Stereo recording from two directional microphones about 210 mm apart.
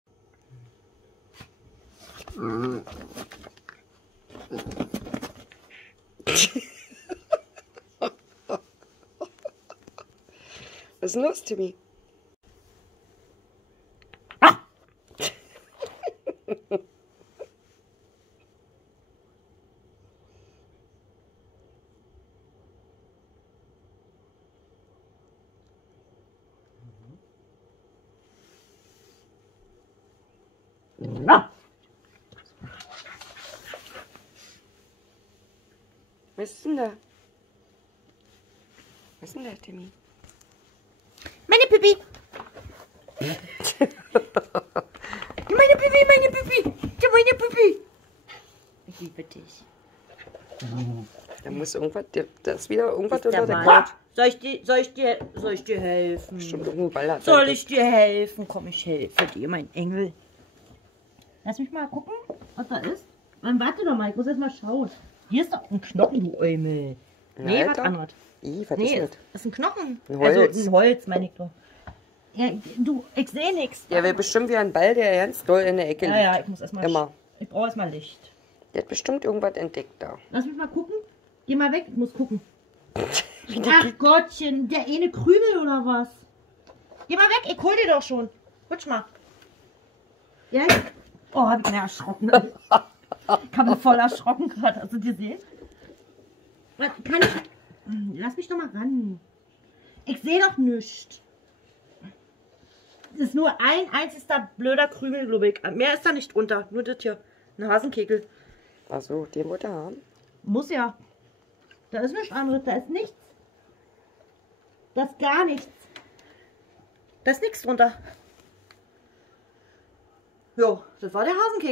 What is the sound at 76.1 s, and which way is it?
Speech, 35° right (ahead or behind).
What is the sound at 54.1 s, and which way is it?
Speech, 55° right (ahead or behind).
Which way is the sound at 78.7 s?
5° right (ahead or behind).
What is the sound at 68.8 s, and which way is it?
A woman's voice, 50° right (ahead or behind).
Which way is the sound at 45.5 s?
55° right (ahead or behind).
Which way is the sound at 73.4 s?
35° right (ahead or behind).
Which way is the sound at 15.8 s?
5° right (ahead or behind).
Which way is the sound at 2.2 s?
5° left (ahead or behind).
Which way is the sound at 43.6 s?
10° left (ahead or behind).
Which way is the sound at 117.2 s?
65° right (ahead or behind).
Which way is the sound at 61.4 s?
35° right (ahead or behind).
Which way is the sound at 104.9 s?
45° right (ahead or behind).